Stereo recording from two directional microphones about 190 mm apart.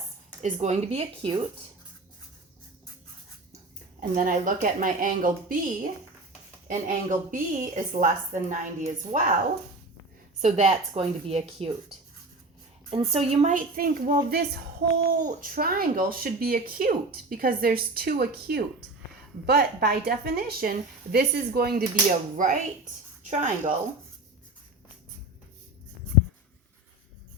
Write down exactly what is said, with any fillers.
is going to be acute. And then I look at my angle B, and angle B is less than ninety as well. So that's going to be acute. And so you might think, well, this whole triangle should be acute because there's two acute. But by definition, this is going to be a right triangle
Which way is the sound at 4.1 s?
45° right (ahead or behind).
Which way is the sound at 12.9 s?
30° right (ahead or behind).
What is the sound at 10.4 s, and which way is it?
A woman's voice, 35° right (ahead or behind).